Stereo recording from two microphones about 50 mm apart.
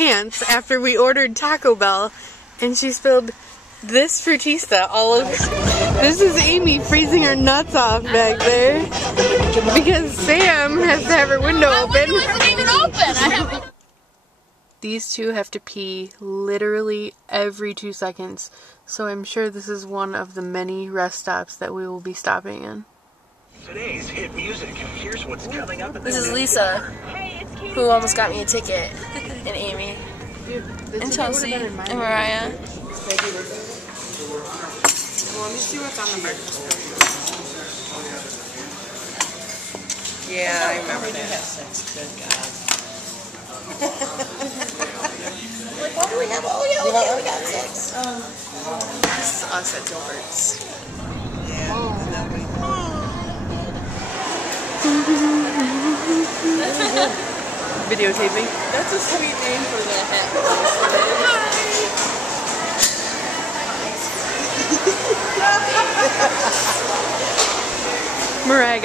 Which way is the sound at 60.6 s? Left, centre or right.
Right.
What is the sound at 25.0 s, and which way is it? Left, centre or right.
Speech, right.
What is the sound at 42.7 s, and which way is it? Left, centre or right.
Music, left.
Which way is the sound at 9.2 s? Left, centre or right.
Right.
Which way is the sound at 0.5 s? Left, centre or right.
Left.